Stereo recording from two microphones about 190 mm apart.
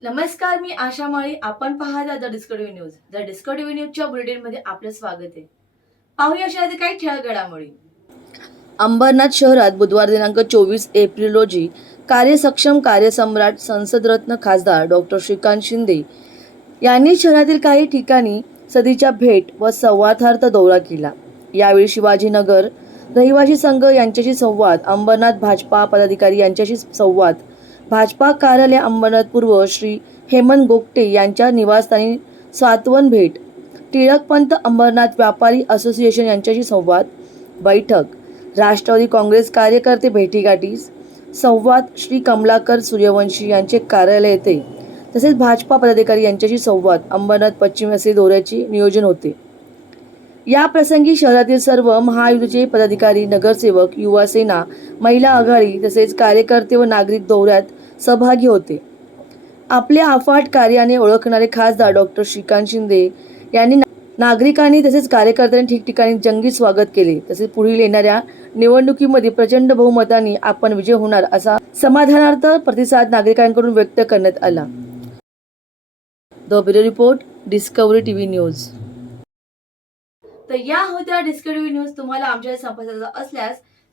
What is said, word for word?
नमस्कार, मी आशा माळी. आपण पाहत आहात the discovery news. The discovery न्यूजच्या बुलेटिनमध्ये आपलं स्वागत आहे. पाहूया शहरातील काही ठळक घडामोडी. अंबरनाथ शहरात बुधवार दिनांक चोवीस एप्रिल रोजी कार्यसक्षम कार्यसम्राट संसदरत्न खासदार डॉक्टर श्रीकांत शिंदे यांनी शहरातील काही ठिकाणी सदीच्या भेट व संवादार्थ दौरा केला. यावेळी शिवाजीनगर रहिवासी संघ यांच्याशी संवाद, अंबरनाथ भाजपा पदाधिकारी यांच्याशी संवाद, भाजपा कार्यालय अंबरनाथ पूर्व श्री हेमंत गोगटे यांच्या निवासस्थानी सातवन भेट, टिळकपंत अंबरनाथ व्यापारी असोसिएशन यांच्याशी संवाद, बैठक, राष्ट्रवादी काँग्रेस कार्यकर्ते भेटीगाठी, संवाद श्री कमलाकर सूर्यवंशी यांचे कार्यालय येथे, तसेच भाजपा पदाधिकारी यांच्याशी संवाद अंबरनाथ पश्चिम असे दौऱ्याचे नियोजन होते. या प्रसंगी शहरातील सर्व महायुतीचे पदाधिकारी, नगरसेवक, युवा सेना, महिला आघाडी तसेच कार्यकर्ते व नागरिक दौऱ्यात सहभागी होते. आपल्या अफाट कार्याने ओळखणारे खासदार डॉक्टर श्रीकांत शिंदे यांनी नागरिकांनी तसेच कार्यकर्त्यांनी ठिकठिकाणी जंगी स्वागत केले. तसेच पुढील येणाऱ्या निवडणुकीमध्ये प्रचंड बहुमताने आपण विजय होणार असा समाधानार्थ प्रतिसाद नागरिकांकडून व्यक्त करण्यात आला. The bureau report, discovery TV news. तर या होत्या डिस्कव्हरी न्यूज. तुम्हाला आमच्या संपर्कात असल्यास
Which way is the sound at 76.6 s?
60° right (ahead or behind).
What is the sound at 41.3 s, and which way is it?
Speech, 15° left (ahead or behind).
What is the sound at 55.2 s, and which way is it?
Speech, 10° left (ahead or behind).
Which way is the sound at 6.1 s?
5° left (ahead or behind).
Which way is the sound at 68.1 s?
10° left (ahead or behind).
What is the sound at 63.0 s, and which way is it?
Speech, 10° right (ahead or behind).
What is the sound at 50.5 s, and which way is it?
Speech, 10° left (ahead or behind).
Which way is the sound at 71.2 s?
10° left (ahead or behind).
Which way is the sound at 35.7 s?
35° right (ahead or behind).